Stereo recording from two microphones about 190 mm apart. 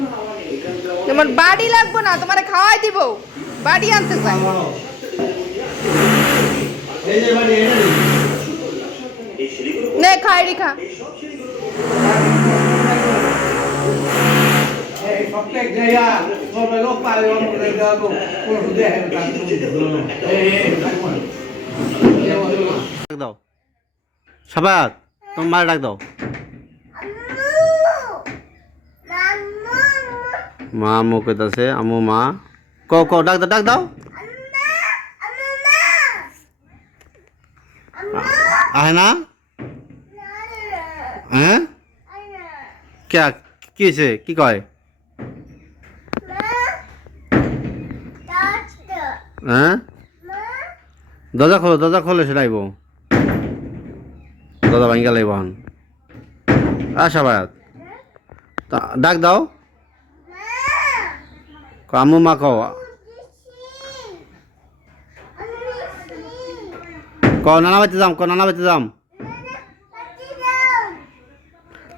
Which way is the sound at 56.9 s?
25° right (ahead or behind).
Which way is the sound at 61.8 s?
25° right (ahead or behind).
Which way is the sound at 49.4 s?
25° right (ahead or behind).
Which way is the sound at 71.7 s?
25° right (ahead or behind).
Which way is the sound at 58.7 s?
25° right (ahead or behind).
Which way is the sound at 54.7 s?
30° right (ahead or behind).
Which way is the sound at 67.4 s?
35° right (ahead or behind).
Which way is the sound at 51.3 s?
30° right (ahead or behind).